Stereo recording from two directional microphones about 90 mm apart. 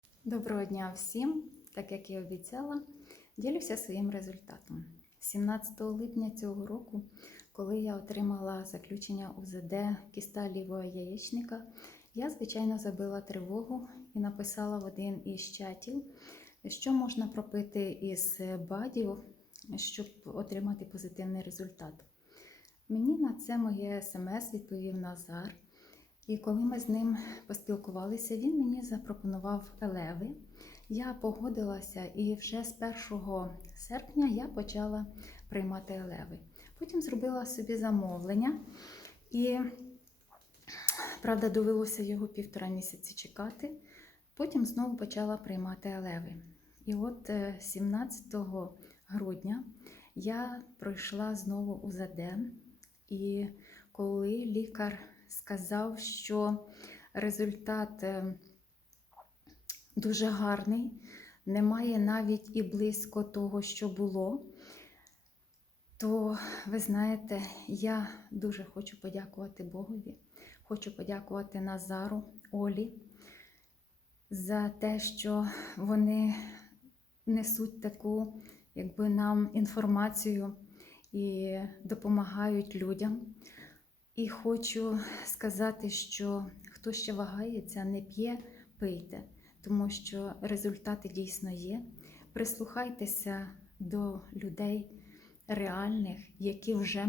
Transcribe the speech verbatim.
Доброго дня всім! Так як і обіцяла, ділюся своїм результатом. сімнадцятого липня цього року, коли я отримала заключення у зет де кіста лівого яєчника, я, звичайно, забила тривогу і написала в один із чатів, що можна пропити із БАДів, щоб отримати позитивний результат. Мені на це моє смс відповів Назар. І коли ми з ним поспілкувалися, він мені запропонував елеви. Я погодилася і вже з першого серпня я почала приймати елеви. Потім зробила собі замовлення і, правда, довелося його півтора місяці чекати. Потім знову почала приймати елеви. І от сімнадцятого грудня я пройшла знову у зет де. І коли лікар сказав, що результат дуже гарний, немає навіть і близько того, що було, то, ви знаєте, я дуже хочу подякувати Богові, хочу подякувати Назару, Олі за те, що вони несуть таку, якби нам, інформацію і допомагають людям. І хочу сказати, що хто ще вагається, не п'є, пийте, тому що результати дійсно є. Прислухайтеся до людей реальних, які вже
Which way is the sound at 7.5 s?
30° left (ahead or behind).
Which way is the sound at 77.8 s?
30° left (ahead or behind).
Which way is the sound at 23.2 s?
35° left (ahead or behind).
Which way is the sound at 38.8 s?
35° left (ahead or behind).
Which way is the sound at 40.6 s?
35° left (ahead or behind).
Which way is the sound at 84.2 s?
30° left (ahead or behind).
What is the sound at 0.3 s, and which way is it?
Speech, 30° left (ahead or behind).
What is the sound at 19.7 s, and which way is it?
Speech, 40° left (ahead or behind).